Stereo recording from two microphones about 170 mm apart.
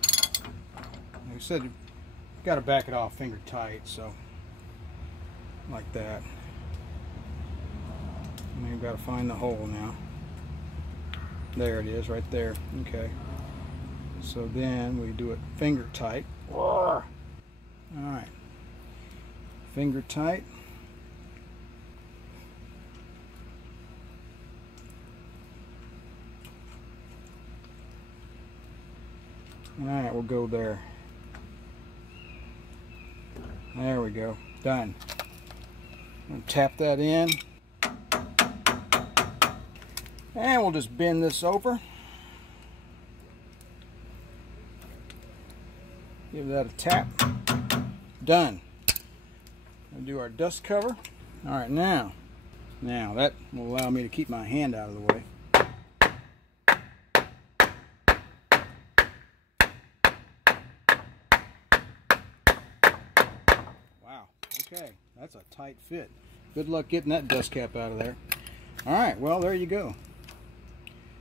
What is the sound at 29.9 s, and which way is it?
Speech, 30° right (ahead or behind).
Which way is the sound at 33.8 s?
30° right (ahead or behind).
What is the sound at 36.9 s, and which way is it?
Speech, 20° right (ahead or behind).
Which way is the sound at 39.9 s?
35° right (ahead or behind).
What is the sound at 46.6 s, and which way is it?
Speech, 40° right (ahead or behind).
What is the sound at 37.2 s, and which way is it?
Speech, 45° right (ahead or behind).